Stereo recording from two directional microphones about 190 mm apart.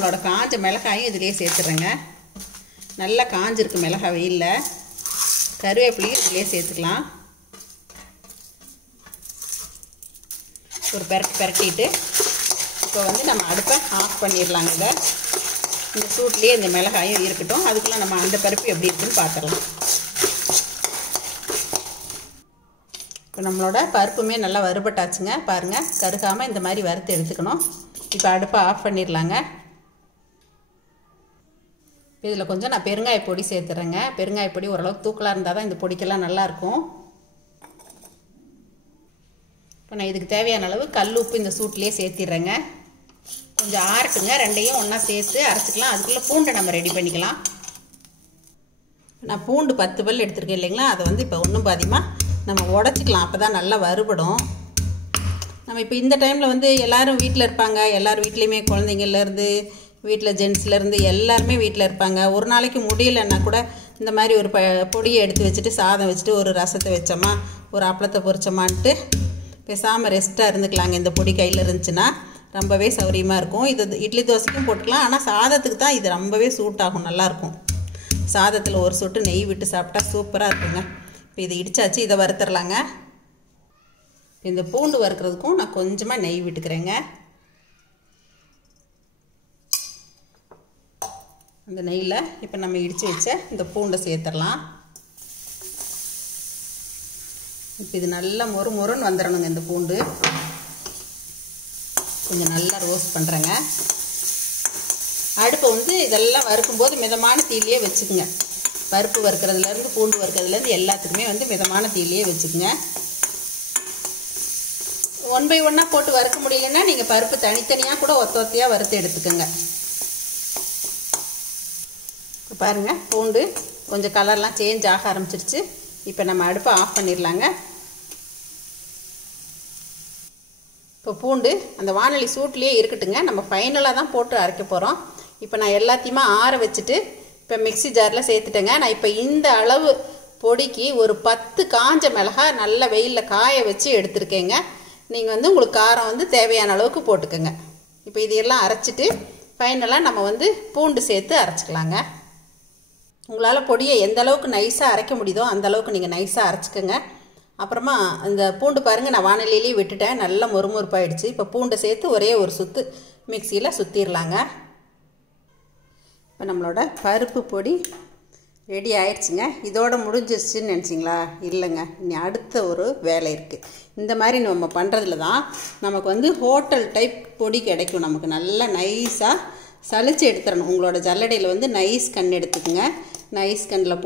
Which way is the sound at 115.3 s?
50° left (ahead or behind).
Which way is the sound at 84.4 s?
45° left (ahead or behind).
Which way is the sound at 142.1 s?
25° left (ahead or behind).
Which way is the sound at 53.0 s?
45° left (ahead or behind).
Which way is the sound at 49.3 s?
40° left (ahead or behind).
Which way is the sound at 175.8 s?
45° left (ahead or behind).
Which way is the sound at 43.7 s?
40° left (ahead or behind).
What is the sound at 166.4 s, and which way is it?
A woman's voice, 25° left (ahead or behind).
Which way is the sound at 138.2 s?
20° left (ahead or behind).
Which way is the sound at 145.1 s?
30° left (ahead or behind).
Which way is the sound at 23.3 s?
30° left (ahead or behind).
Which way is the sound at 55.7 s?
45° left (ahead or behind).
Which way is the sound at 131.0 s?
25° left (ahead or behind).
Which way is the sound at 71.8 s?
40° left (ahead or behind).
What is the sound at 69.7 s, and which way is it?
Speech, 40° left (ahead or behind).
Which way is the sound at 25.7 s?
30° left (ahead or behind).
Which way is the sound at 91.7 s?
50° left (ahead or behind).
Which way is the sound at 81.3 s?
35° left (ahead or behind).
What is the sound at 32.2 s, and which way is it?
A woman's voice, 30° left (ahead or behind).